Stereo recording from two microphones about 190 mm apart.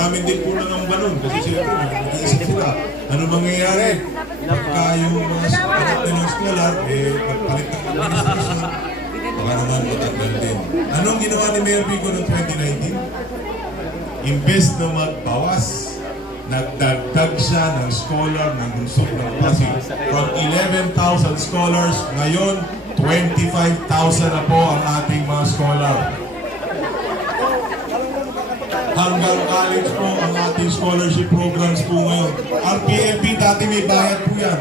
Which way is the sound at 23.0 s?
Centre (ahead or behind).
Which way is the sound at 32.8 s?
40° right (ahead or behind).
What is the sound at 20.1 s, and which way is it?
A man's voice, 30° left (ahead or behind).